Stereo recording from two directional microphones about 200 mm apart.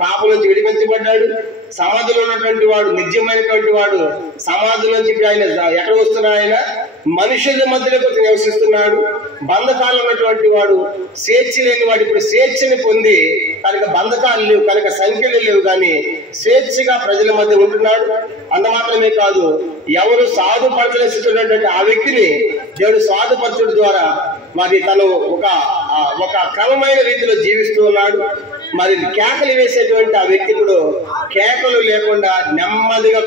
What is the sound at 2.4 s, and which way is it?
A man's voice, 35° right (ahead or behind).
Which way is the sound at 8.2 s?
35° right (ahead or behind).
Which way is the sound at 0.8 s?
30° right (ahead or behind).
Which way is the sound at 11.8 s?
35° right (ahead or behind).